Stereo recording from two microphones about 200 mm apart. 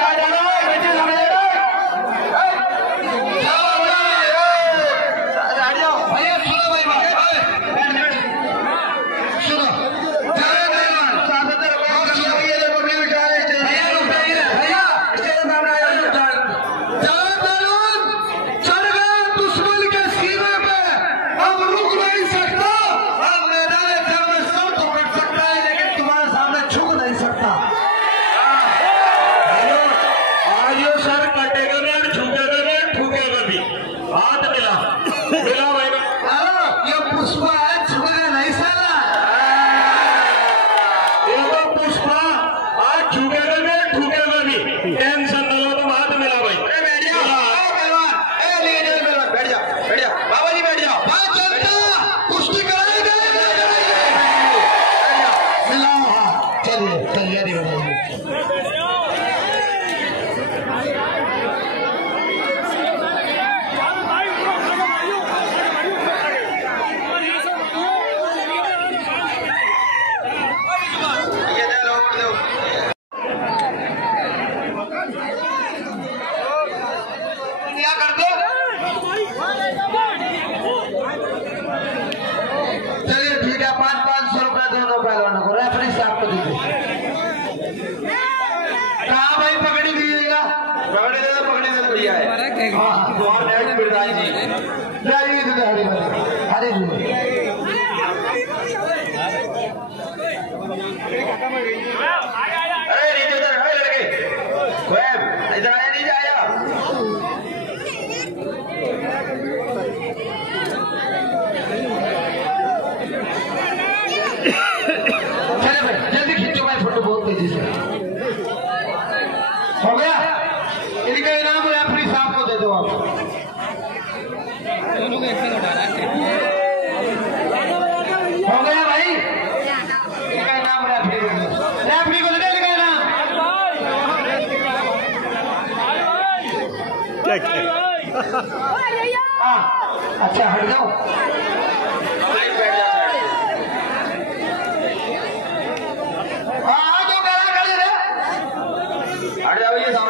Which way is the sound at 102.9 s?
50° right (ahead or behind).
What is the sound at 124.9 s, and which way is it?
Chatter, 60° left (ahead or behind).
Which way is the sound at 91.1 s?
45° right (ahead or behind).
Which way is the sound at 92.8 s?
45° right (ahead or behind).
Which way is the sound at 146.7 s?
45° right (ahead or behind).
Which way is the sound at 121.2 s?
40° right (ahead or behind).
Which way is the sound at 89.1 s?
45° right (ahead or behind).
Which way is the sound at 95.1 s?
45° right (ahead or behind).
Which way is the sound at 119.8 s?
45° right (ahead or behind).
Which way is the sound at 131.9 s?
40° right (ahead or behind).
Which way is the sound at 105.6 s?
50° right (ahead or behind).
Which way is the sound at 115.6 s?
40° right (ahead or behind).